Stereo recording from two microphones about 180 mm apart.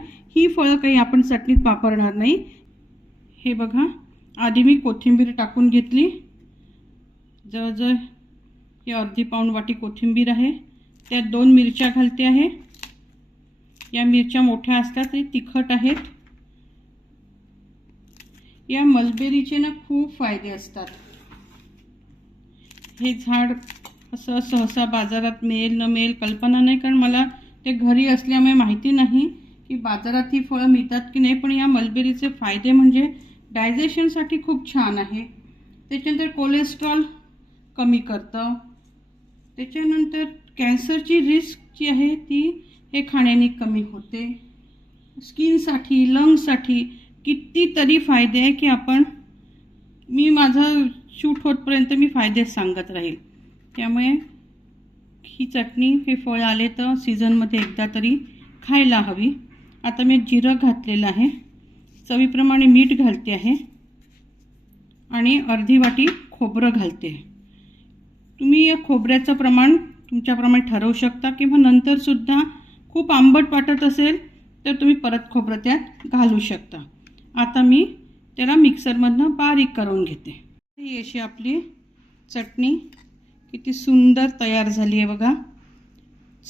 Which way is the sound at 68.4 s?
35° left (ahead or behind).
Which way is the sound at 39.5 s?
55° left (ahead or behind).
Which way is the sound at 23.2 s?
45° left (ahead or behind).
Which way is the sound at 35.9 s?
55° left (ahead or behind).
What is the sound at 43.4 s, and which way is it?
A woman's voice, 50° left (ahead or behind).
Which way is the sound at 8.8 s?
45° left (ahead or behind).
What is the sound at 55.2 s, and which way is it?
A woman's voice, 40° left (ahead or behind).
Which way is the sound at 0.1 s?
50° left (ahead or behind).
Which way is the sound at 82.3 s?
35° left (ahead or behind).